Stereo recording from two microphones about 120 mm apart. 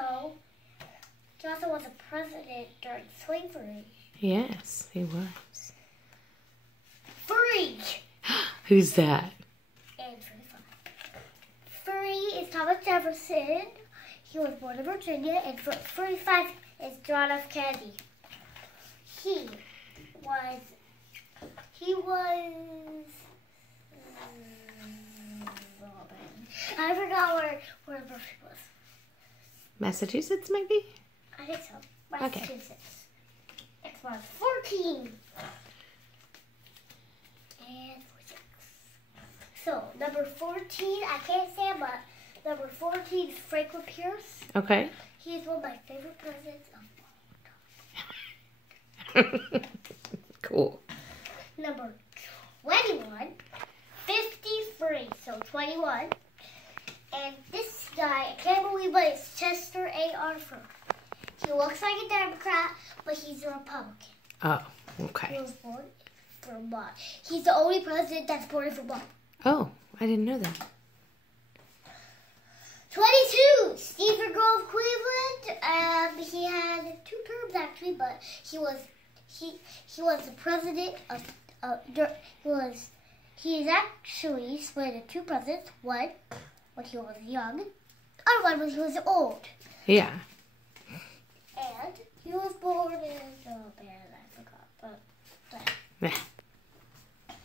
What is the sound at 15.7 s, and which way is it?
Speech, 10° right (ahead or behind).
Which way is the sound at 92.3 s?
5° right (ahead or behind).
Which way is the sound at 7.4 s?
Centre (ahead or behind).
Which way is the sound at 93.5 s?
10° left (ahead or behind).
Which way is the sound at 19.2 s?
15° right (ahead or behind).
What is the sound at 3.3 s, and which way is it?
Speech, 5° left (ahead or behind).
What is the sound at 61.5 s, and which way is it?
A woman's voice, 5° right (ahead or behind).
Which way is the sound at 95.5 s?
10° left (ahead or behind).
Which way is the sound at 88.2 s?
Centre (ahead or behind).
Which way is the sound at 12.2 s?
5° right (ahead or behind).